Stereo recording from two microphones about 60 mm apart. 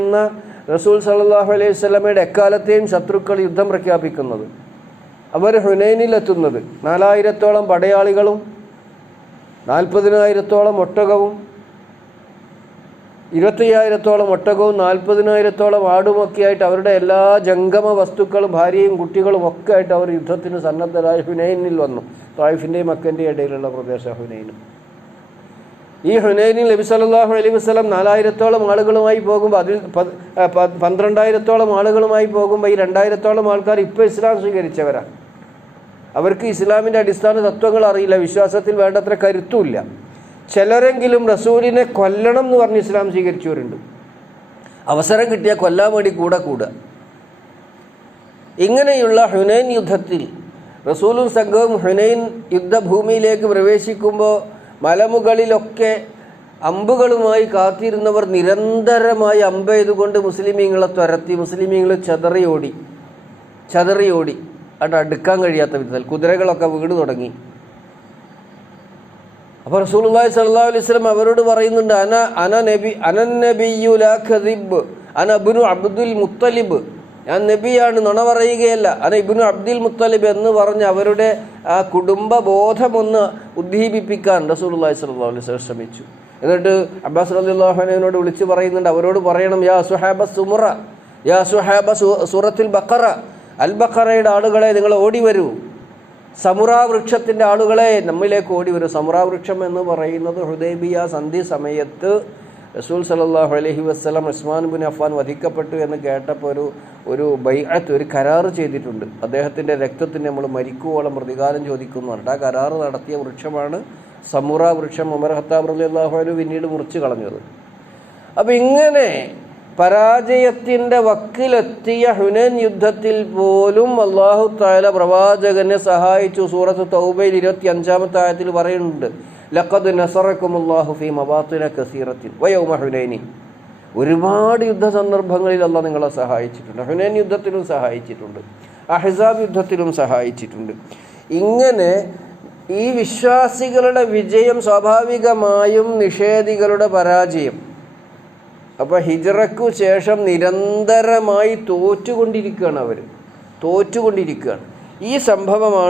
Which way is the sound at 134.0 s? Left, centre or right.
Left.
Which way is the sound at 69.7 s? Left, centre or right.
Left.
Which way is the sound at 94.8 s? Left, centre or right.
Centre.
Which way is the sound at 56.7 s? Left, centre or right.
Centre.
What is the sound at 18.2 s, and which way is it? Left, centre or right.
A man's voice, centre.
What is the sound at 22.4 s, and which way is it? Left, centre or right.
A man's voice, left.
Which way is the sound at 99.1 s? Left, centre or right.
Centre.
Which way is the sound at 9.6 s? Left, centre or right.
Left.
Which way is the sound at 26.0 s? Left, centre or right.
Left.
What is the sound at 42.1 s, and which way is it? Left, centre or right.
A man's voice, centre.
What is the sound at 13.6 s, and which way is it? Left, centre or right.
A man's voice, left.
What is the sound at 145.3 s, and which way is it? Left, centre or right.
Speech, left.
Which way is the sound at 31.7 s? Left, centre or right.
Left.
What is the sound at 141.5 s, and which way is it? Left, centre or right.
Speech, left.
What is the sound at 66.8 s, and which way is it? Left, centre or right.
A man's voice, centre.